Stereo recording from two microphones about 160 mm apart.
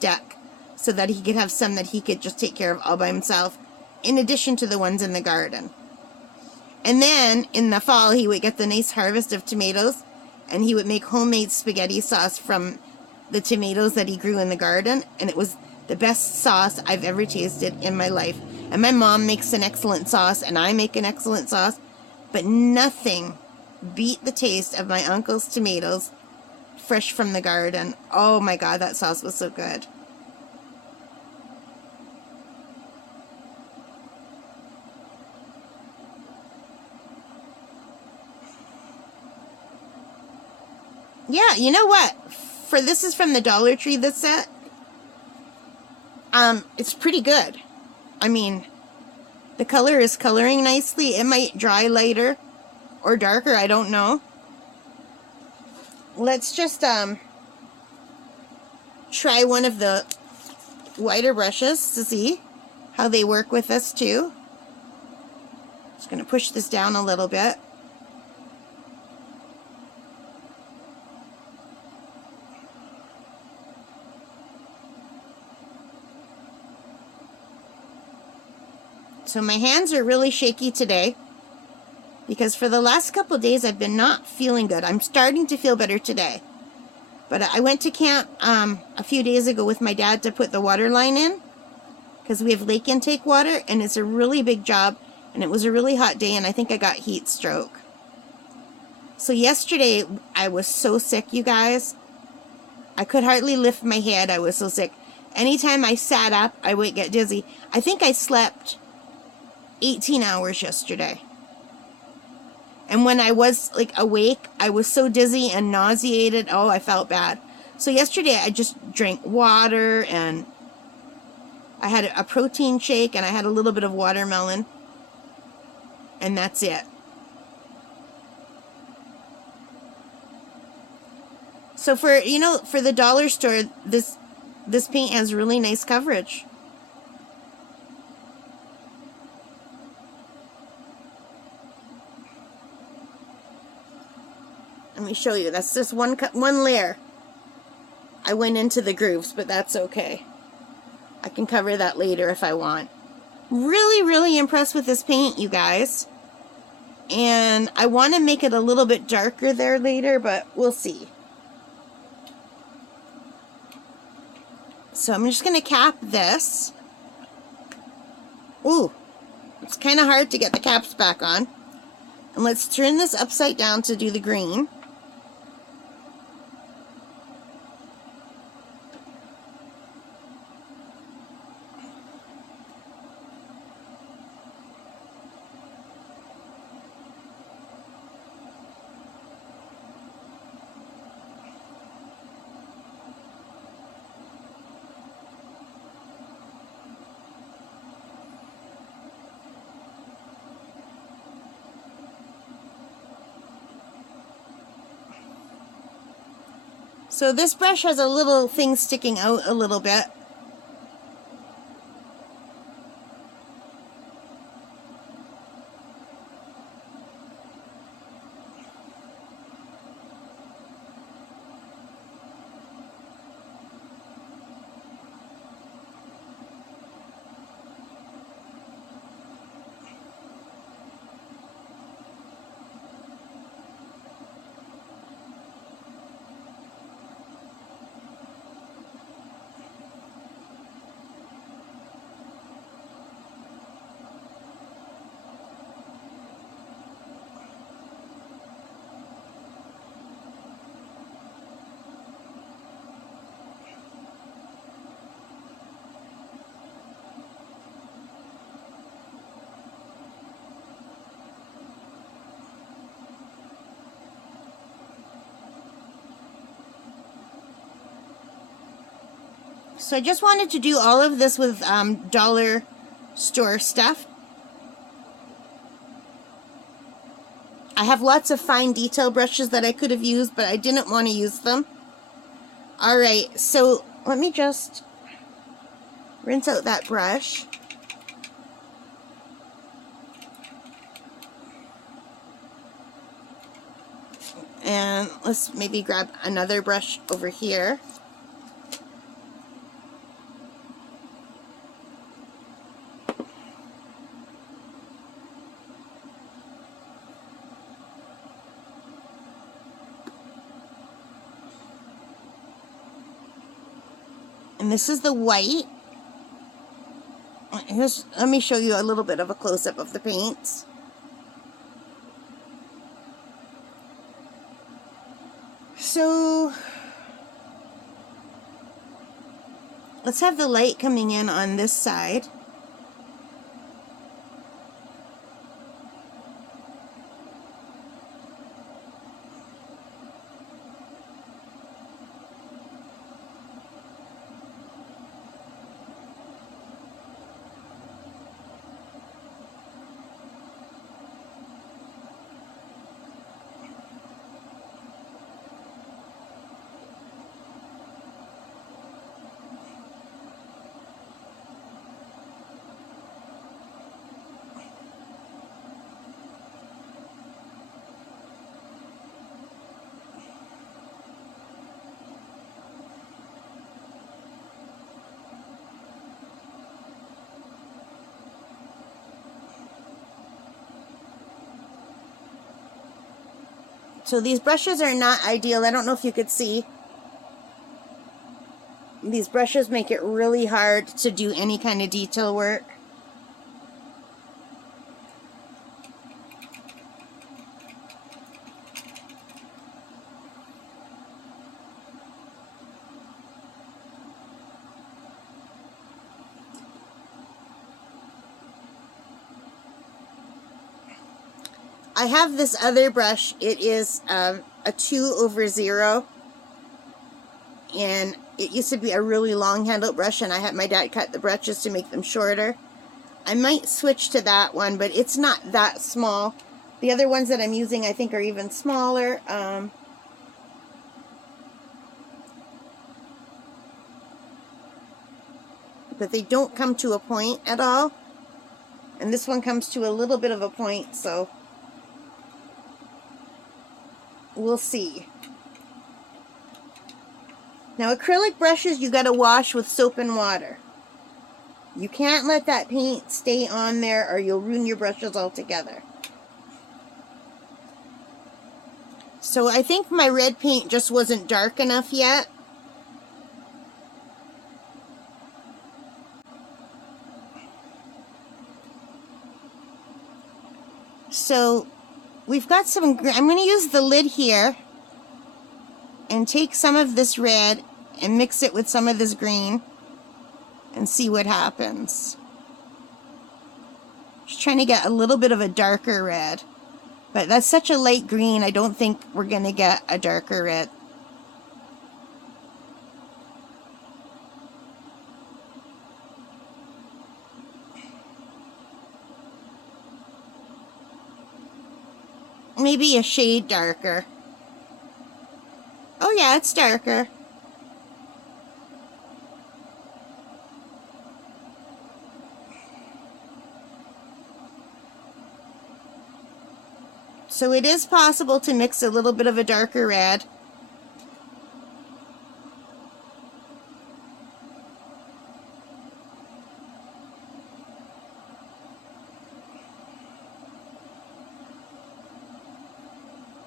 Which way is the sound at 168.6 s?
45° left (ahead or behind).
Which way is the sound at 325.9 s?
65° left (ahead or behind).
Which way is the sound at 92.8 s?
45° left (ahead or behind).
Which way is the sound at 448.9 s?
5° left (ahead or behind).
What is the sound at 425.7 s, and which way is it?
Speech, centre (ahead or behind).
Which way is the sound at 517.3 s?
45° left (ahead or behind).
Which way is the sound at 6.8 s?
50° left (ahead or behind).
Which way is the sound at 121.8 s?
45° left (ahead or behind).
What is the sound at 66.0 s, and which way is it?
Speech, 50° left (ahead or behind).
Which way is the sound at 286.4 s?
20° left (ahead or behind).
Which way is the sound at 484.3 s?
45° left (ahead or behind).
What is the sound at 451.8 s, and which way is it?
Speech, 10° right (ahead or behind).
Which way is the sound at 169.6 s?
35° left (ahead or behind).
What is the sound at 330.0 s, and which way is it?
A woman's voice, 50° left (ahead or behind).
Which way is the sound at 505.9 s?
45° left (ahead or behind).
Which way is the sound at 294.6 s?
40° left (ahead or behind).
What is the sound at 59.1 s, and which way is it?
Speech, 45° left (ahead or behind).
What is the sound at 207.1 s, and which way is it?
A woman's voice, 40° left (ahead or behind).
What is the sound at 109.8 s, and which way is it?
A woman's voice, 45° left (ahead or behind).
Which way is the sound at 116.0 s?
45° left (ahead or behind).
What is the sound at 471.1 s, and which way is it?
A woman's voice, 45° left (ahead or behind).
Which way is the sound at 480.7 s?
45° left (ahead or behind).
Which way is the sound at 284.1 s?
15° left (ahead or behind).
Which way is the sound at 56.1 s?
10° left (ahead or behind).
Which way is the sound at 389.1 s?
10° left (ahead or behind).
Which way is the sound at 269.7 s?
50° left (ahead or behind).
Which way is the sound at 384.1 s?
35° left (ahead or behind).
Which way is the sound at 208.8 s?
45° left (ahead or behind).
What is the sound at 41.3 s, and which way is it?
A woman's voice, 50° left (ahead or behind).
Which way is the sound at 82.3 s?
45° left (ahead or behind).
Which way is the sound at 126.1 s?
45° left (ahead or behind).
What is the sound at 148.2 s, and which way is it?
Speech, 20° left (ahead or behind).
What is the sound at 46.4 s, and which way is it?
A woman's voice, 20° left (ahead or behind).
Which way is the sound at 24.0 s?
50° left (ahead or behind).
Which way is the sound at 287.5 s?
65° right (ahead or behind).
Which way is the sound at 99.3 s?
45° left (ahead or behind).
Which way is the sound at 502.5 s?
40° left (ahead or behind).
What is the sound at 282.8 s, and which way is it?
A woman's voice, 30° left (ahead or behind).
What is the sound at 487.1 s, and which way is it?
Speech, 40° left (ahead or behind).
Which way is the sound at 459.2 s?
45° left (ahead or behind).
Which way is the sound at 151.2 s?
25° left (ahead or behind).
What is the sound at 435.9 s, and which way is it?
A woman's voice, 20° left (ahead or behind).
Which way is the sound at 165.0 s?
45° left (ahead or behind).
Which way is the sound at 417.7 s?
15° left (ahead or behind).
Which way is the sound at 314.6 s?
35° left (ahead or behind).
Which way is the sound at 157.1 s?
45° left (ahead or behind).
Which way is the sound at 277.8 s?
40° left (ahead or behind).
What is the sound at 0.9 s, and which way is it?
A woman's voice, 50° left (ahead or behind).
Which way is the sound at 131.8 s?
50° left (ahead or behind).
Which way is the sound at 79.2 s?
50° left (ahead or behind).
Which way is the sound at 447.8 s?
10° right (ahead or behind).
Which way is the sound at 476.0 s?
45° left (ahead or behind).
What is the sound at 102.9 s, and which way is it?
A woman's voice, 45° left (ahead or behind).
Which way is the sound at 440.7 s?
10° right (ahead or behind).